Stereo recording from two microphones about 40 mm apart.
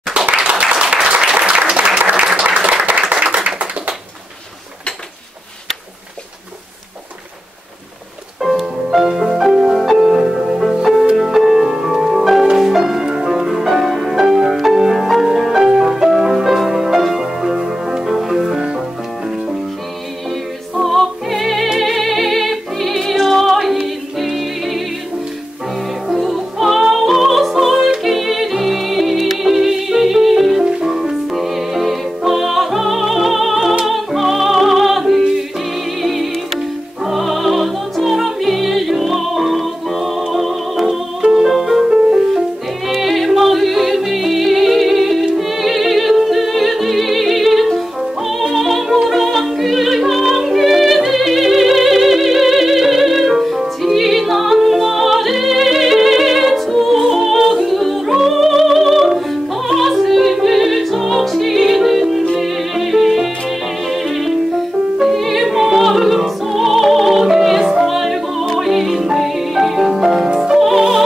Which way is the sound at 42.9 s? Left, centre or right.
Centre.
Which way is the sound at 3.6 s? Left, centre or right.
Right.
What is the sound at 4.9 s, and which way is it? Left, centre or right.
Dishes, left.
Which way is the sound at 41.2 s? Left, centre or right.
Centre.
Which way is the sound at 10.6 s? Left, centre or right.
Centre.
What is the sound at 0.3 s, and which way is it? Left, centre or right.
Applause, right.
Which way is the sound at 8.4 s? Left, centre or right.
Centre.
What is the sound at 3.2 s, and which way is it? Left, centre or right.
Clapping, right.